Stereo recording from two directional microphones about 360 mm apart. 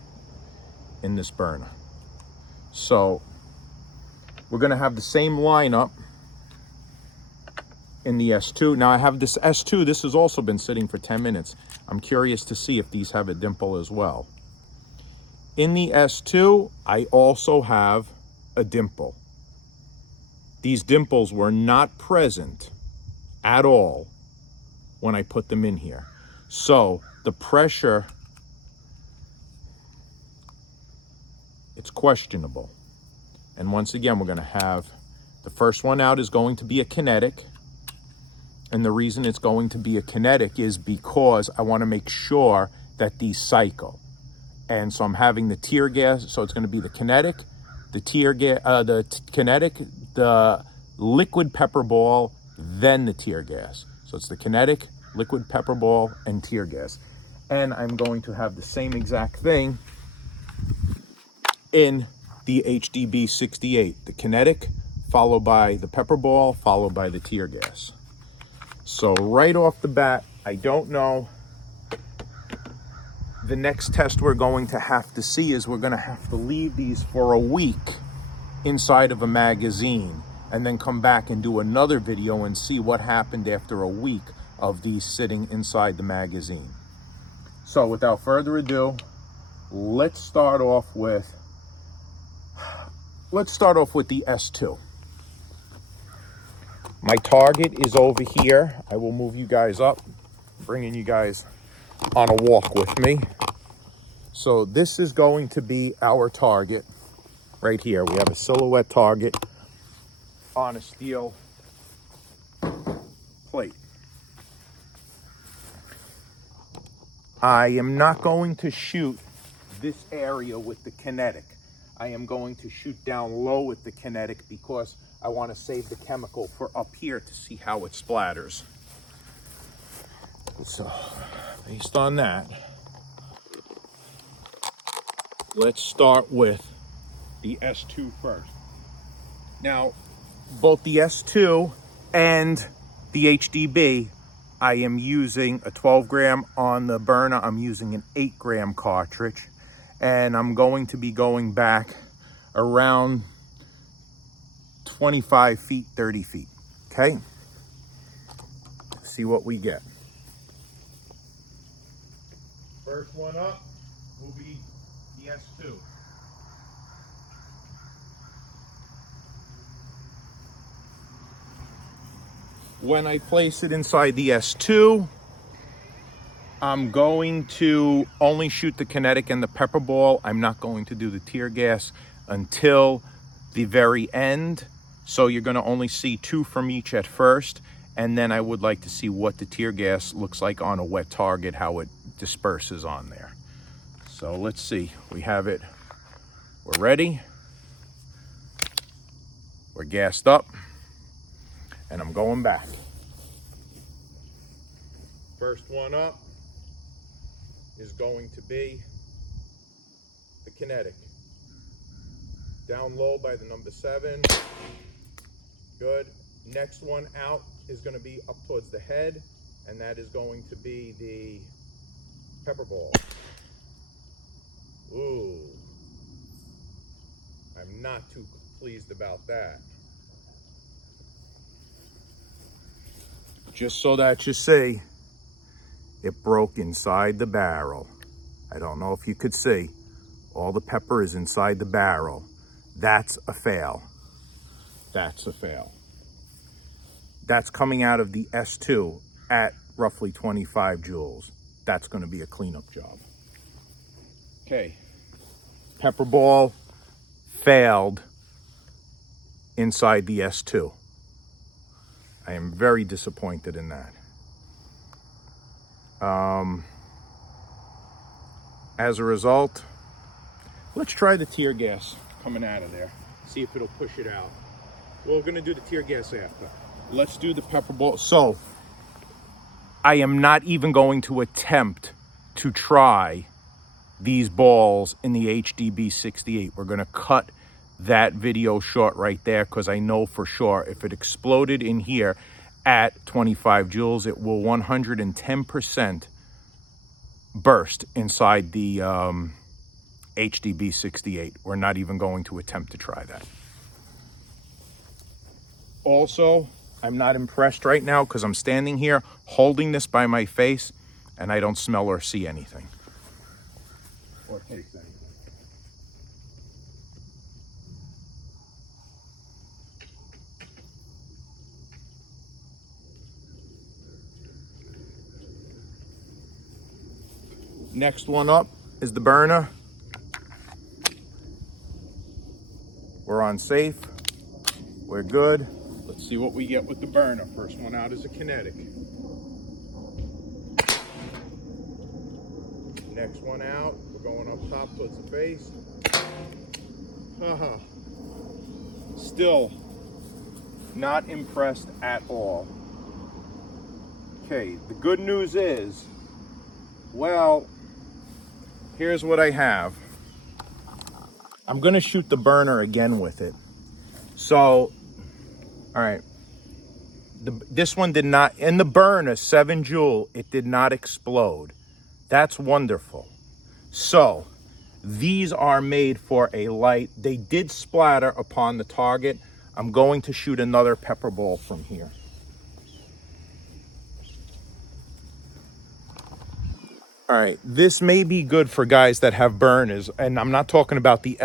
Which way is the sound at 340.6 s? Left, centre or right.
Centre.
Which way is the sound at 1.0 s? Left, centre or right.
Centre.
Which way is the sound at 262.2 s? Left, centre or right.
Centre.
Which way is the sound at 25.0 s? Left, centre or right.
Centre.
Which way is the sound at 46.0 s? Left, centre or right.
Centre.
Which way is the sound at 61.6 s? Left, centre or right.
Centre.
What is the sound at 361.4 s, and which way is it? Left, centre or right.
Speech, centre.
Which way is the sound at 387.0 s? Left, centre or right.
Centre.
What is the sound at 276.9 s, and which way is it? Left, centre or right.
Speech, centre.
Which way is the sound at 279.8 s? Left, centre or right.
Centre.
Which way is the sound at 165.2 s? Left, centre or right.
Right.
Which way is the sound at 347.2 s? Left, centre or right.
Right.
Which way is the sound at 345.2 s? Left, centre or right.
Right.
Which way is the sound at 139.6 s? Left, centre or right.
Right.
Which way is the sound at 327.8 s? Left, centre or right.
Centre.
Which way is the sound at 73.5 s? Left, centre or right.
Centre.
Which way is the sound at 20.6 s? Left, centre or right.
Centre.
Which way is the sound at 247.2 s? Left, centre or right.
Centre.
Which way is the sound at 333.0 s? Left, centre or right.
Centre.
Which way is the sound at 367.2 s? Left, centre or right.
Centre.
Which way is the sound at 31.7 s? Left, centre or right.
Centre.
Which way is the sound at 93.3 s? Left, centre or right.
Centre.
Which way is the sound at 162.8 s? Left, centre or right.
Right.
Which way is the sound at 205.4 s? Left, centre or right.
Right.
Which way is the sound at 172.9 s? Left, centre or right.
Centre.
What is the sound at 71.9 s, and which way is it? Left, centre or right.
Chop, centre.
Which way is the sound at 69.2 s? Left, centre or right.
Centre.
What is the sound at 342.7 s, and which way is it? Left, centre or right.
Speech, right.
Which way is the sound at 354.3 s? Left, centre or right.
Centre.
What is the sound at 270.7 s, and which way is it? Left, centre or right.
Speech, centre.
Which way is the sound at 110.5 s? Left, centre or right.
Centre.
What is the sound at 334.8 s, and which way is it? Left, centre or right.
Speech, centre.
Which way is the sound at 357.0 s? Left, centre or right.
Centre.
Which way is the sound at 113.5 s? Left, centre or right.
Centre.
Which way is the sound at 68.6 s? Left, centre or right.
Centre.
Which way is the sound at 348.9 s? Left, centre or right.
Right.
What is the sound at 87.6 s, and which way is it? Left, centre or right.
Speech, centre.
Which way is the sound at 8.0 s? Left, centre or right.
Centre.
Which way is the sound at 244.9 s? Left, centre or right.
Centre.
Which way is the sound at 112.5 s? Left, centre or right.
Centre.